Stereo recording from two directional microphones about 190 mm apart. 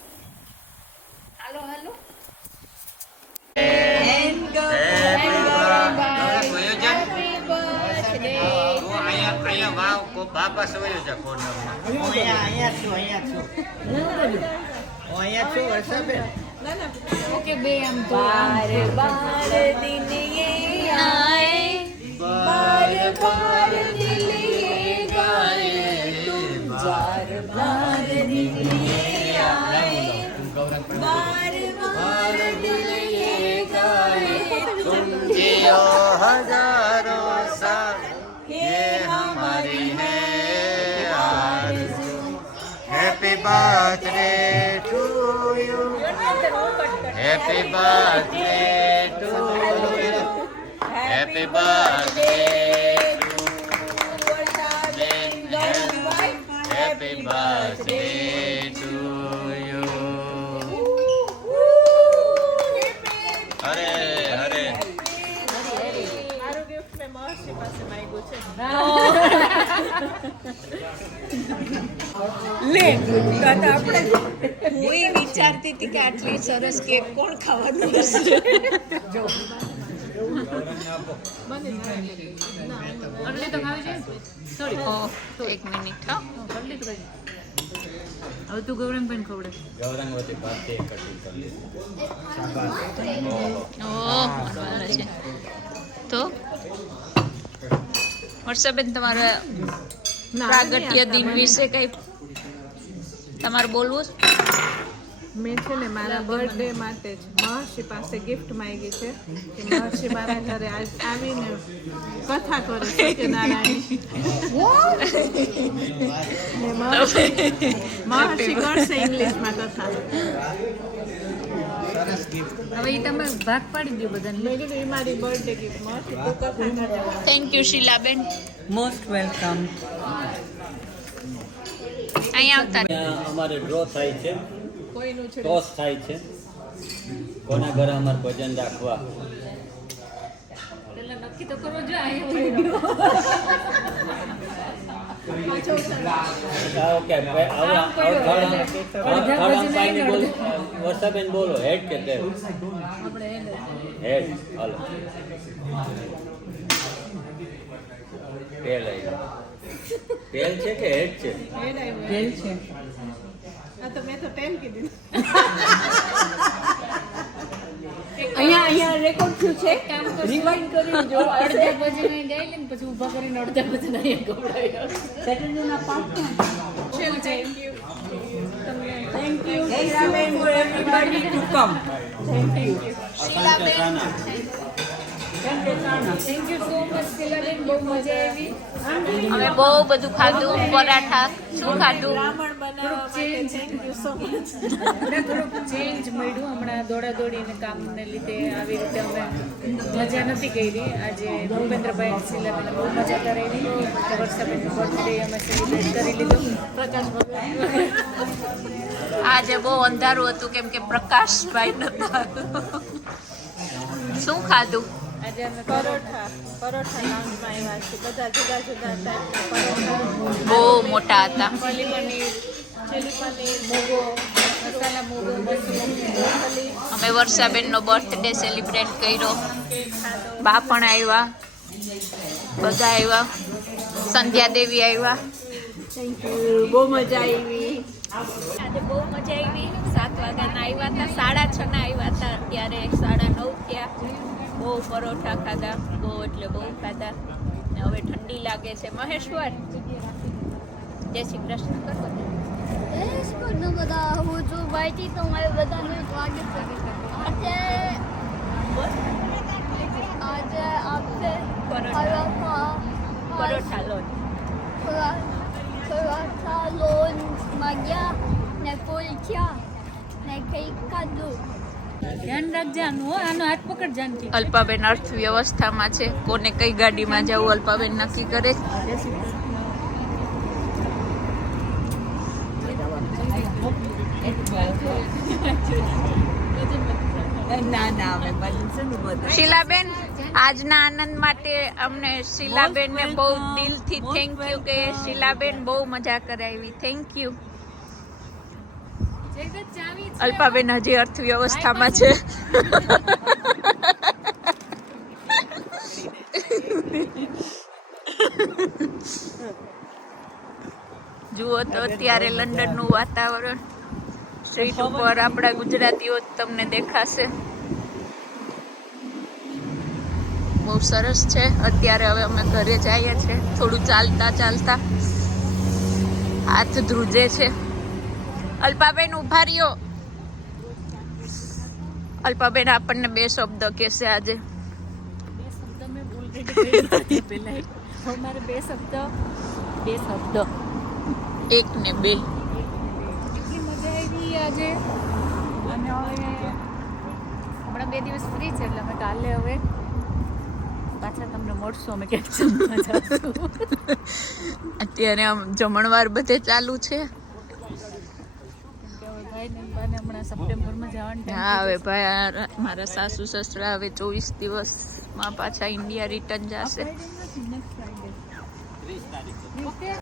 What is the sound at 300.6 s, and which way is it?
Speech, 10° right (ahead or behind).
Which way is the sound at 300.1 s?
10° right (ahead or behind).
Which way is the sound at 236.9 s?
20° left (ahead or behind).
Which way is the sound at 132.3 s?
Centre (ahead or behind).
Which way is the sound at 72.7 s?
60° right (ahead or behind).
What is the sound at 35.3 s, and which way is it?
Music, 35° left (ahead or behind).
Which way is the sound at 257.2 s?
5° right (ahead or behind).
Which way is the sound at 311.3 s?
10° right (ahead or behind).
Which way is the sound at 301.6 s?
15° right (ahead or behind).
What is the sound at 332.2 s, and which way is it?
Speech, 15° right (ahead or behind).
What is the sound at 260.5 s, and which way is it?
Speech, centre (ahead or behind).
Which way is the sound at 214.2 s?
5° right (ahead or behind).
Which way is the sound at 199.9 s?
5° right (ahead or behind).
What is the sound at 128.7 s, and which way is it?
A woman's voice, centre (ahead or behind).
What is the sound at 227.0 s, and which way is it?
A woman's voice, centre (ahead or behind).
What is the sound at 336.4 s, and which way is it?
Speech, 10° right (ahead or behind).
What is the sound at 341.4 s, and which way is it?
Speech, 20° right (ahead or behind).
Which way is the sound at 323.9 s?
20° right (ahead or behind).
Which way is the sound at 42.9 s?
15° right (ahead or behind).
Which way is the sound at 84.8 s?
15° left (ahead or behind).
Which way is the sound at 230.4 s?
10° right (ahead or behind).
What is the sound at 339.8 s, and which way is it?
Speech, centre (ahead or behind).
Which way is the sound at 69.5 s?
20° left (ahead or behind).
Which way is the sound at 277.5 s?
20° right (ahead or behind).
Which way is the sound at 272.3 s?
Centre (ahead or behind).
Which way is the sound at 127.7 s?
40° left (ahead or behind).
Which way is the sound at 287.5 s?
Centre (ahead or behind).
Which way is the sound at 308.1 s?
30° right (ahead or behind).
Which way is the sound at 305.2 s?
20° right (ahead or behind).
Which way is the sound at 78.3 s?
25° right (ahead or behind).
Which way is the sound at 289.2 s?
10° right (ahead or behind).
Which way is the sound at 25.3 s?
30° right (ahead or behind).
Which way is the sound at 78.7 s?
15° right (ahead or behind).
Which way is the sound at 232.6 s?
5° right (ahead or behind).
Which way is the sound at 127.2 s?
20° left (ahead or behind).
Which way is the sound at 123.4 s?
5° left (ahead or behind).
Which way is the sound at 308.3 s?
20° right (ahead or behind).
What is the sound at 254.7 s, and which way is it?
Speech, 5° right (ahead or behind).